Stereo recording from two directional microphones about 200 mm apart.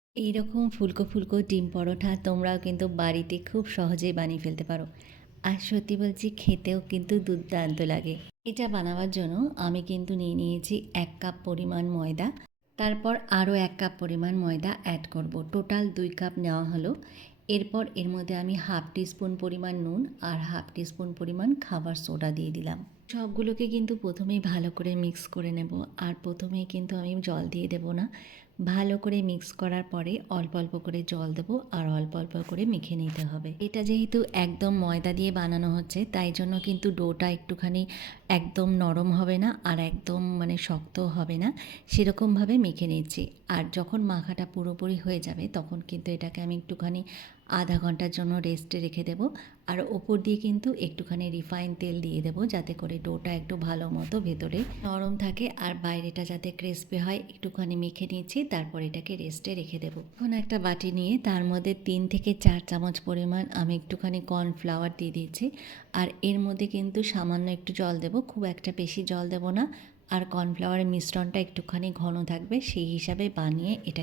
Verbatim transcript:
এইরকম ফুলকো, ফুলকো ডিম পরোটা তোমরাও কিন্তু বাড়িতে খুব সহজেই বানিয়ে ফেলতে পারো। আর সত্যি বলছি খেতেও কিন্তু দুর্দান্ত লাগে। এটা বানাবার জন্য আমি কিন্তু নিয়ে নিয়েছি এক কাপ পরিমাণ ময়দা, তারপর আরও এক কাপ পরিমাণ ময়দা অ্যাড করব। টোটাল দুই কাপ নেওয়া হলো। এরপর এর মধ্যে আমি হাফ টিস্পুন পরিমাণ নুন আর হাফ টিস্পুন পরিমাণ খাবার সোডা দিয়ে দিলাম। সবগুলোকে কিন্তু প্রথমেই ভালো করে মিক্স করে নেব। আর প্রথমেই কিন্তু আমি জল দিয়ে দেব না, ভালো করে মিক্স করার পরে অল্প অল্প করে জল দেবো আর অল্প অল্প করে মেখে নিতে হবে। এটা যেহেতু একদম ময়দা দিয়ে বানানো হচ্ছে তাই জন্য কিন্তু ডোটা একটুখানি একদম নরম হবে না আর একদম মানে শক্ত হবে না, সেরকমভাবে মেখে নিচ্ছি। আর যখন মাখাটা পুরোপুরি হয়ে যাবে তখন কিন্তু এটাকে আমি একটুখানি আধা ঘন্টার জন্য রেস্টে রেখে দেবো। আর ওপর দিয়ে কিন্তু একটুখানি রিফাইন তেল দিয়ে দেবো যাতে করে ডোটা একটু ভালো মতো ভেতরে নরম থাকে আর বাইরেটা যাতে ক্রিস্পি হয়। একটুখানি মেখে নিচ্ছি, তারপর এটাকে রেস্টে রেখে দেবো। এখন একটা বাটি নিয়ে তার মধ্যে তিন থেকে চার চামচ পরিমাণ আমি একটুখানি কর্নফ্লাওয়ার দিয়ে দিয়েছি। আর এর মধ্যে কিন্তু সামান্য একটু জল দেবো, খুব একটা বেশি জল দেবো না। আর কর্নফ্লাওয়ারের মিশ্রণটা একটুখানি ঘন থাকবে, সেই হিসাবে বানিয়ে এটা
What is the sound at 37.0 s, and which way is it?
A woman's voice, 50° right (ahead or behind).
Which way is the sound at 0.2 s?
45° right (ahead or behind).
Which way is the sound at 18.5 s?
40° right (ahead or behind).